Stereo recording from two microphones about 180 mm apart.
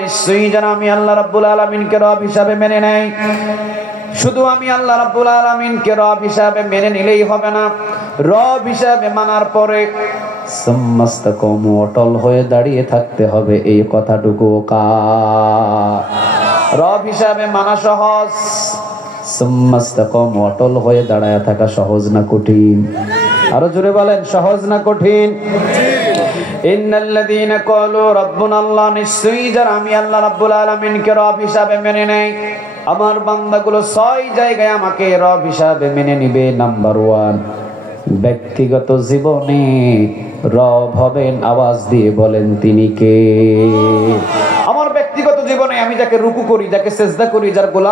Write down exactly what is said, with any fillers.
সেই যেন আমি আল্লাহ রাব্বুল আলামিনকে রব হিসাবে মেনে নেই। শুধু আমি আল্লাহ রাব্বুল আলামিনকে রব হিসাবে মেনে নিলেই হবে না, রব হিসাবে মানার পরে সাম্মাস্তাকামু অটল হয়ে দাঁড়িয়ে থাকতে হবে। এই কথাটুকু কার? রব হিসাবে মানা সহজ, সাম্মাস্তাকামু অটল হয়ে দাঁড়ায় থাকা সহজ না কঠিন? আরো জোরে বলেন, সহজ না কঠিন? ইন্নাল্লাযীনা ক্বালু রাব্বুনাল্লাহ, নিশ্চয়ই যারা আমি আল্লাহ রাব্বুল আলামিনকে রব হিসাবে মেনে নেয়, আমার বান্দাগুলো ছয় জায়গায় আমাকে রব হিসাবে মেনে নিবে। নাম্বার ওয়ান, ব্যক্তিগত জীবনে রব হবেন। আওয়াজ দিয়ে বলেন তিনি কে? আমার ব্যক্তিগত জীবনে আমি যাকে রুকু করি, যাকে সেজদা করি, যার গোলাম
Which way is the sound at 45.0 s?
45° left (ahead or behind).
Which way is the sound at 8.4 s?
45° left (ahead or behind).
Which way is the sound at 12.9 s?
45° left (ahead or behind).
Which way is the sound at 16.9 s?
45° left (ahead or behind).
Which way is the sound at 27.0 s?
45° left (ahead or behind).